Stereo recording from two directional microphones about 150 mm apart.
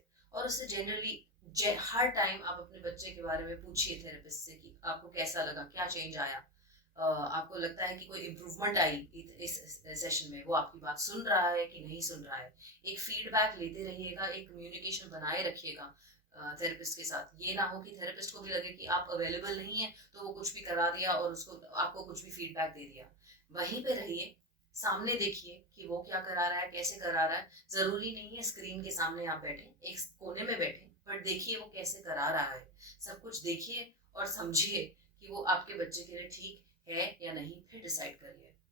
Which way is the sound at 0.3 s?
25° right (ahead or behind).